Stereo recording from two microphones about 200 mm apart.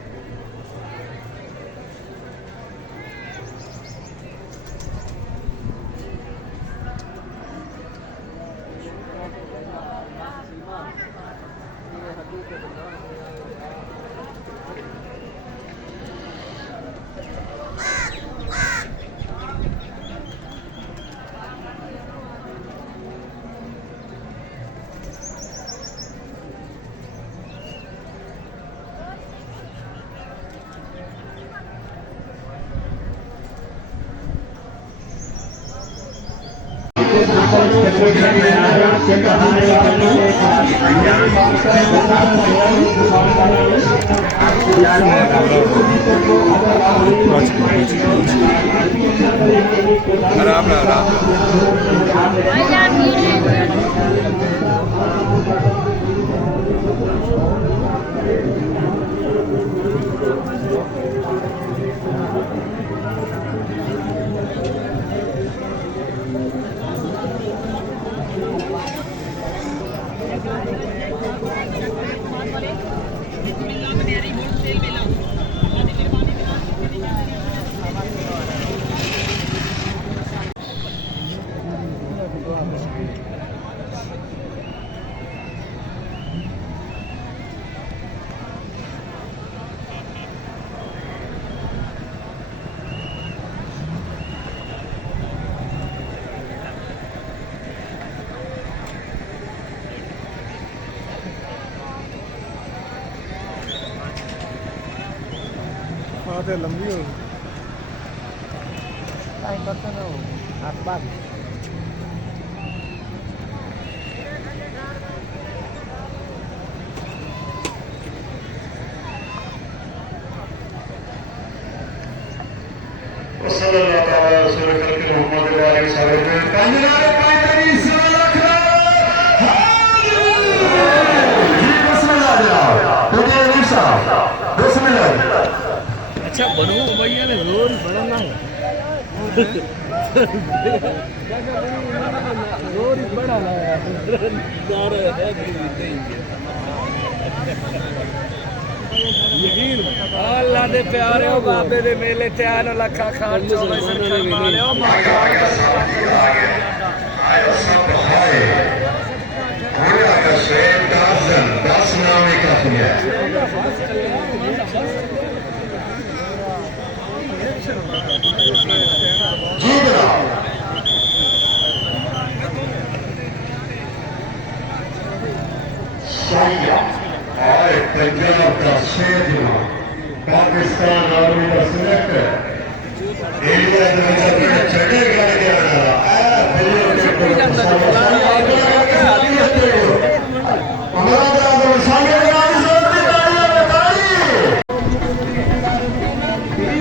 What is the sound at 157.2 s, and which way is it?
Speech, 65° right (ahead or behind).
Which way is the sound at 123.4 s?
45° right (ahead or behind).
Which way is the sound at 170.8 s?
35° left (ahead or behind).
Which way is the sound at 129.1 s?
40° right (ahead or behind).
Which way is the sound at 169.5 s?
30° right (ahead or behind).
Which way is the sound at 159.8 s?
55° right (ahead or behind).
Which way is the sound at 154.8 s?
65° right (ahead or behind).